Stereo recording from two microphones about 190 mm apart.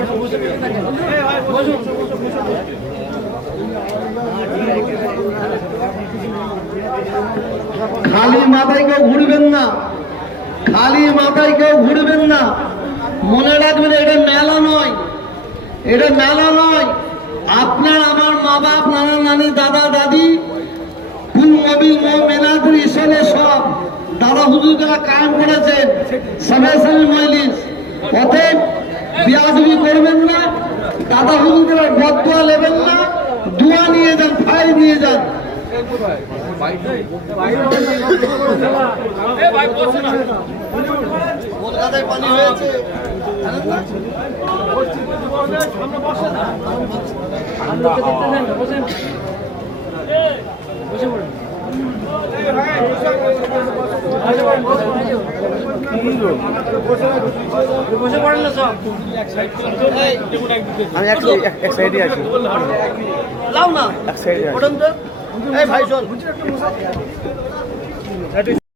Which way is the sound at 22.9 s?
60° left (ahead or behind).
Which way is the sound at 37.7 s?
25° right (ahead or behind).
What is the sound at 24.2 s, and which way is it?
A man's voice, 60° left (ahead or behind).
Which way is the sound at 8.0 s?
55° left (ahead or behind).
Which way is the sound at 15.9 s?
55° left (ahead or behind).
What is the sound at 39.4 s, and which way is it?
Speech, 65° right (ahead or behind).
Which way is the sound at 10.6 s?
55° left (ahead or behind).